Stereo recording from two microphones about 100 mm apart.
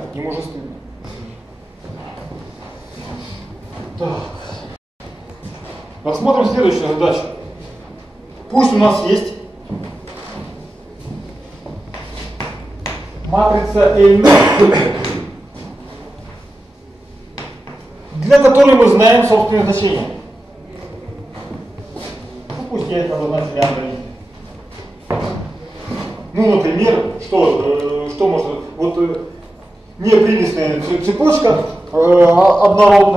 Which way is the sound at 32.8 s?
Centre (ahead or behind).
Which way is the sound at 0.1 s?
20° right (ahead or behind).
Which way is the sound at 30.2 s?
30° right (ahead or behind).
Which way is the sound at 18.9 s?
25° right (ahead or behind).